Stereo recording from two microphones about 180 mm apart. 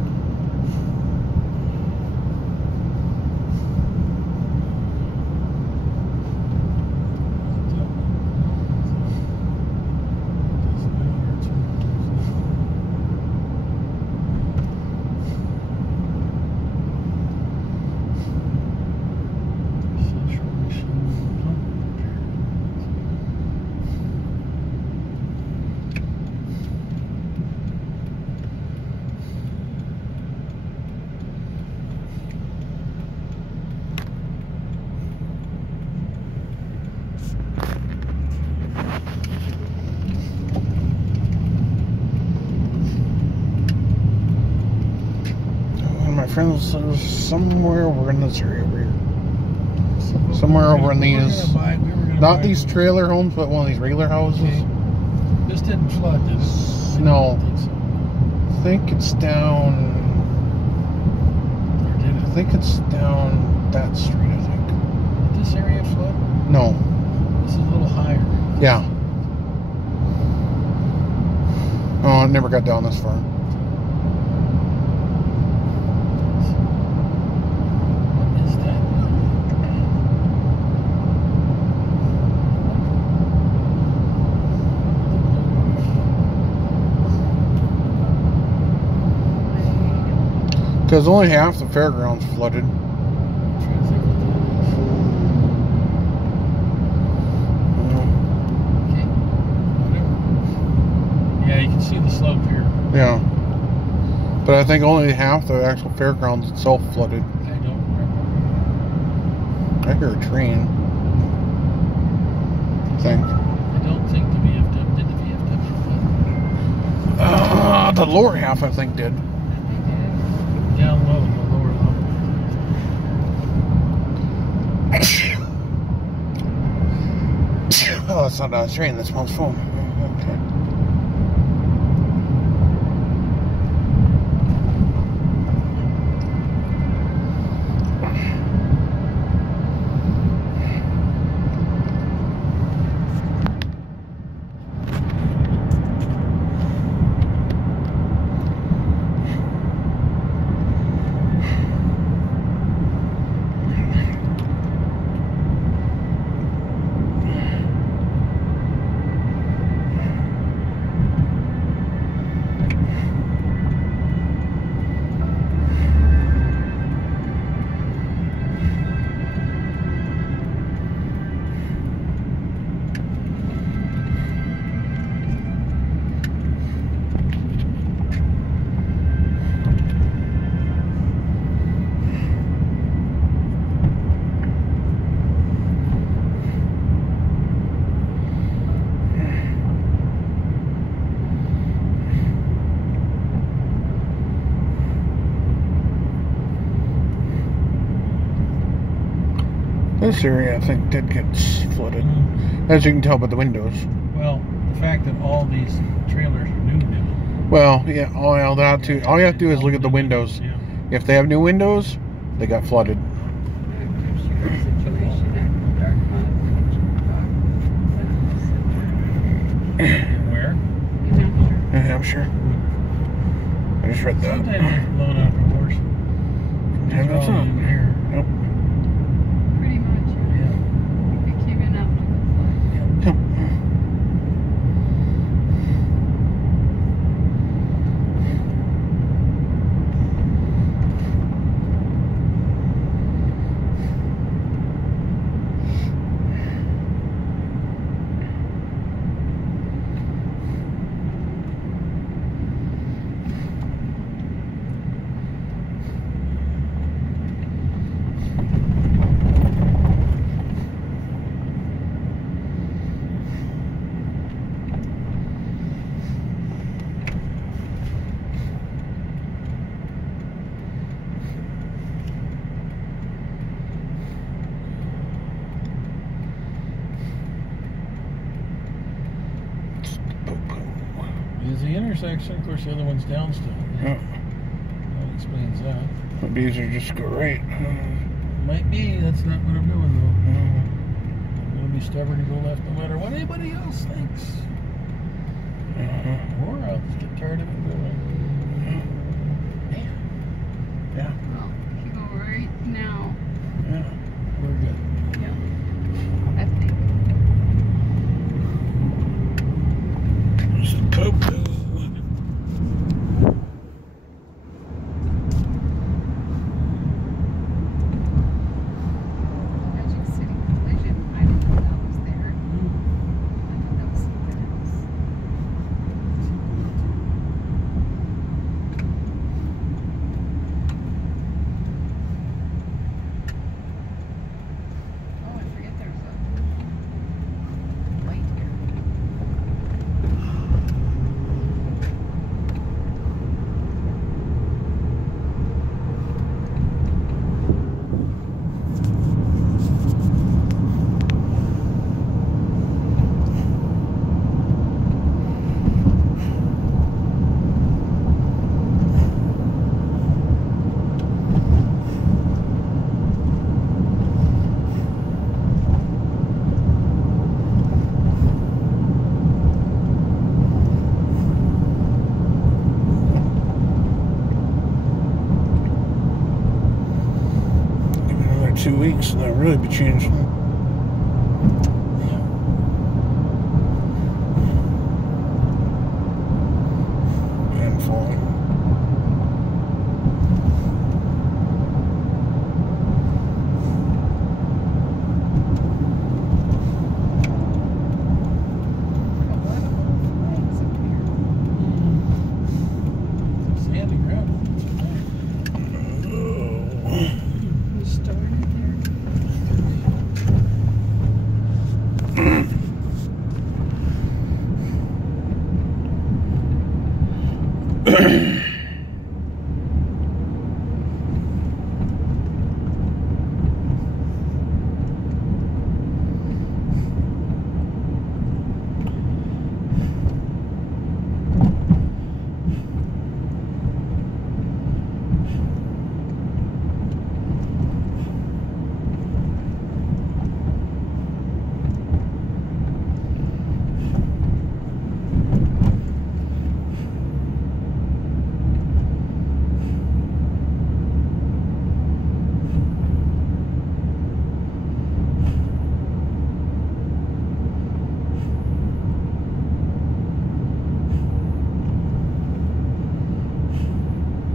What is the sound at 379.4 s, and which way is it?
Speech, 30° right (ahead or behind).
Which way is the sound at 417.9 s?
25° right (ahead or behind).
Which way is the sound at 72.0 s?
20° right (ahead or behind).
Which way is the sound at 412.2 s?
35° right (ahead or behind).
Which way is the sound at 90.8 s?
25° right (ahead or behind).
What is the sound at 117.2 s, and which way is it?
Livestock, 10° right (ahead or behind).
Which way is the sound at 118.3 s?
20° right (ahead or behind).